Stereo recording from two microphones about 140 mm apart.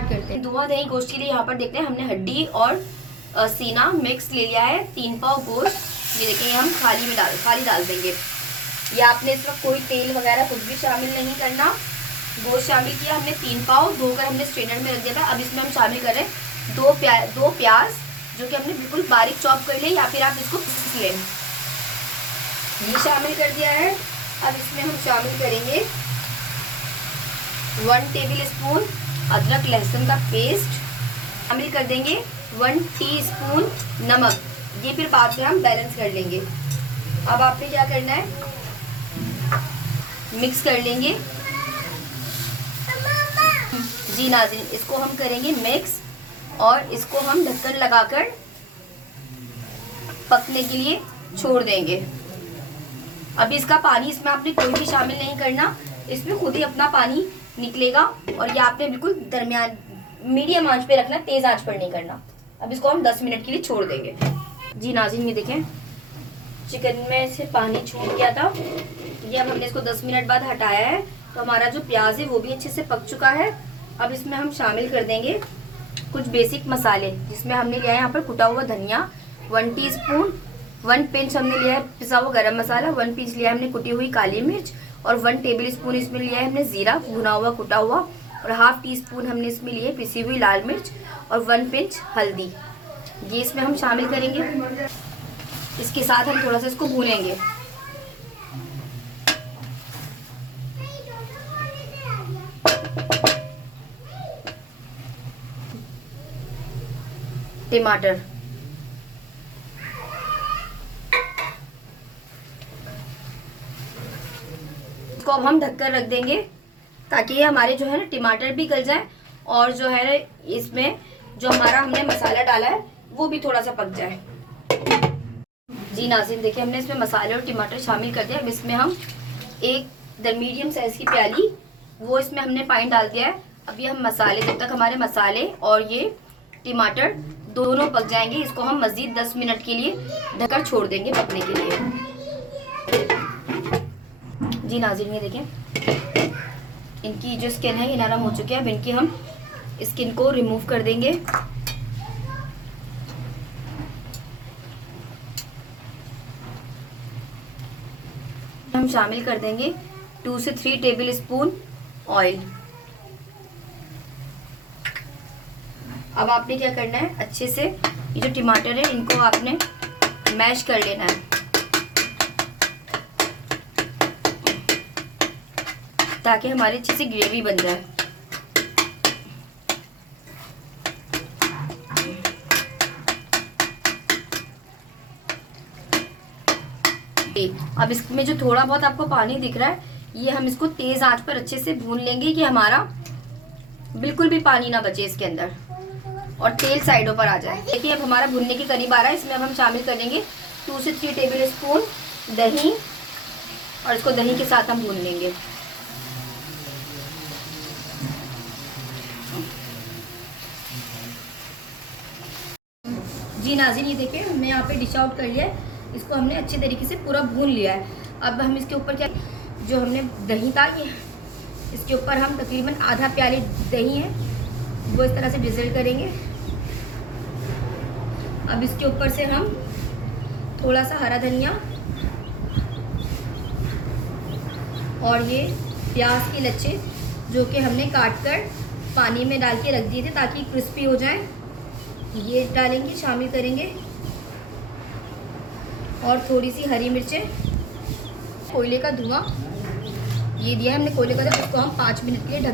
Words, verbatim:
करते हैं। धुआं दही गोश्त के लिए यहाँ पर देखते हैं हमने हड्डी और सीना मिक्स ले लिया है, तीन पाव गोश्त। ये देखिए हम खाली में डाल खाली डाल देंगे। या आपने इसमें कोई तेल वगैरह कुछ भी शामिल नहीं करना। गोश्त शामिल किया हमने तीन पाव, धोकर हमने स्ट्रेनर में रख दिया था। अब इसमें हम शामिल कर रहे हैं दो प्याज दो प्याज जो कि हमने बिल्कुल बारीक चॉप कर लिया, या फिर आप इसको पीस लें। ये शामिल कर दिया है। अब इसमें हम शामिल करेंगे वन टेबल स्पून अदरक लहसुन का पेस्ट, शामिल कर देंगे वन टीस्पून नमक। ये फिर बाद में हम बैलेंस कर लेंगे। अब आपने क्या करना है, मिक्स कर लेंगे। जी नाज़रीन, इसको हम करेंगे मिक्स और इसको हम ढक्कन लगाकर पकने के लिए छोड़ देंगे। अभी इसका पानी इसमें आपने कोई भी शामिल नहीं करना, इसमें खुद ही अपना पानी निकलेगा। और ये आपने बिल्कुल दरमियान मीडियम आंच पे रखना, तेज़ आंच पर नहीं करना। अब इसको हम दस मिनट के लिए छोड़ देंगे। जी नाज़रीन, ये देखें चिकन में से पानी छूट गया था। ये अब हमने इसको दस मिनट बाद हटाया है, तो हमारा जो प्याज है वो भी अच्छे से पक चुका है। अब इसमें हम शामिल कर देंगे कुछ बेसिक मसाले, जिसमें हमने लिया है यहाँ पर कुटा हुआ धनिया वन टीस्पून, वन पिंच हमने लिया है पिसा हुआ गरम मसाला, वन पिंच लिया है हमने कुटी हुई काली मिर्च, और वन टेबल स्पून इसमें लिया है हमने ज़ीरा भुना हुआ कुटा हुआ, और हाफ टी स्पून हमने इसमें लिए पिसी हुई लाल मिर्च, और वन पिंच हल्दी। ये इसमें हम शामिल करेंगे। इसके साथ हम थोड़ा सा इसको भूनेंगे। टमाटर, इसको अब हम ढककर रख देंगे ताकि ये हमारे जो है ना टमाटर भी गल जाए, और जो है इसमें जो हमारा हमने मसाला डाला है वो भी थोड़ा सा पक जाए। जी नाज़रीन, देखिए हमने इसमें मसाले और टमाटर शामिल कर दिया। अब इसमें हम एक द मीडियम साइज़ की प्याली वो इसमें हमने पानी डाल दिया है। अब ये हम मसाले, जब तक हमारे मसाले और ये टमाटर दोनों पक जाएंगे, इसको हम मज़ीद दस मिनट के लिए ढककर छोड़ देंगे पकने के लिए। जी नाज़रीन, ये देखें इनकी जो स्किन है ये नरम हो चुकी है। अब इनकी हम स्किन को रिमूव कर देंगे। हम शामिल कर देंगे टू से थ्री टेबल स्पून ऑयल। अब आपने क्या करना है, अच्छे से ये जो टमाटर है इनको आपने मैश कर लेना है, ताकि हमारी अच्छी सी ग्रेवी बन जाए। अब इसमें जो थोड़ा बहुत आपको पानी दिख रहा है, ये हम इसको तेज आंच पर अच्छे से भून लेंगे कि हमारा बिल्कुल भी पानी ना बचे इसके अंदर और तेल साइडों पर आ जाए। देखिए अब हमारा भुनने के करीब आ रहा है। इसमें अब हम शामिल कर देंगे टू से थ्री टेबल स्पून दही, और इसको दही के साथ हम भून लेंगे। जी नाज़रीन, ये देखिए हमने यहाँ पे डिश आउट कर लिया है। इसको हमने अच्छे तरीके से पूरा भून लिया है। अब हम इसके ऊपर क्या, जो हमने दही था ये इसके ऊपर हम तकरीबन आधा प्याली दही है वो इस तरह से डिज़ल्ट करेंगे। अब इसके ऊपर से हम थोड़ा सा हरा धनिया और ये प्याज के लच्छे जो कि हमने काट कर पानी में डाल के रख दिए थे ताकि क्रिस्पी हो जाए, ये डालेंगे, शामिल करेंगे। और थोड़ी सी हरी मिर्चें, कोयले का धुआं ये दिया है हमने कोयले का, इसको हम पाँच मिनट के लिए ढक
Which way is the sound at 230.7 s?
90° left.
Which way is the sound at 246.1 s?
85° left.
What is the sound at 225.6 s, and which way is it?
A woman's voice, 90° left.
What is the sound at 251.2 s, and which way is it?
A woman's voice, 90° left.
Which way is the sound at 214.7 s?
90° left.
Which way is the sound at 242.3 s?
90° left.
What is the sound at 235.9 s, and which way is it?
A woman's voice, 85° left.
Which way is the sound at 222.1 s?
90° left.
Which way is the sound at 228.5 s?
90° left.